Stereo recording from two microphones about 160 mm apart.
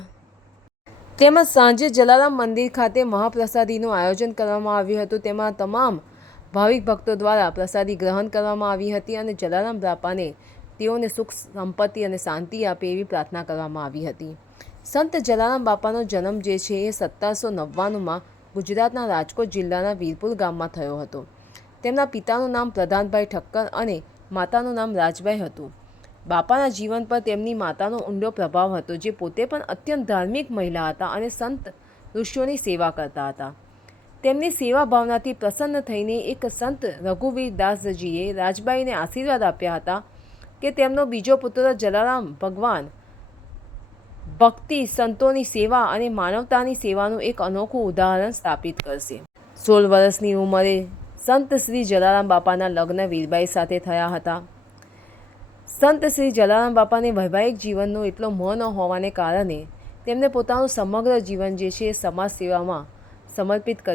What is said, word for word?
તેમજ સાંજે જલારામ મંદિર ખાતે મહાપ્રસાદીનું આયોજન કરવામાં આવ્યું હતું। તેમાં તમામ ભાવિક ભક્તો દ્વારા પ્રસાદી ગ્રહણ કરવામાં આવી હતી અને જલારામ બાપાને તેઓને સુખ સંપત્તિ અને શાંતિ આપે એવી પ્રાર્થના કરવામાં આવી હતી। સંત જલારામ બાપાનો જન્મ જે છે એ સત્તરસો નવ્વાણુંમાં ગુજરાતના રાજકોટ જિલ્લાના વીરપુર ગામમાં થયો હતો। તેમના પિતાનું નામ પ્રધાનભાઈ ઠક્કર અને માતાનું નામ રાજબાઈ હતું। બાપાના જીવન પર તેમની માતાનો ઊંડો પ્રભાવ હતો, જે પોતે પણ અત્યંત ધાર્મિક મહિલા હતા અને સંત ઋષિઓની સેવા કરતા હતા। તેમની સેવા ભાવનાથી પ્રસન્ન થઈને એક સંત રઘુવીર દાસજીએ રાજબાઈને આશીર્વાદ આપ્યા હતા કે તેમનો બીજો પુત્ર જલારામ ભગવાન ભક્તિ, સંતોની સેવા અને માનવતાની સેવાનું એક અનોખું ઉદાહરણ સ્થાપિત કરશે। સોળ વર્ષની ઉંમરે સંત શ્રી જલારામ બાપાના લગ્ન વીરબાઈ સાથે થયા હતા। સંત શ્રી જલારામ બાપાને વૈવાહિક જીવનનો એટલો મોહ ન હોવાને કારણે તેમને પોતાનું સમગ્ર જીવન જે છે એ સમાજ સેવામાં સમર્પિત કરી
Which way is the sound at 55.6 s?
10° left (ahead or behind).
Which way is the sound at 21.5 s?
20° left (ahead or behind).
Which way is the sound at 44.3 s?
10° left (ahead or behind).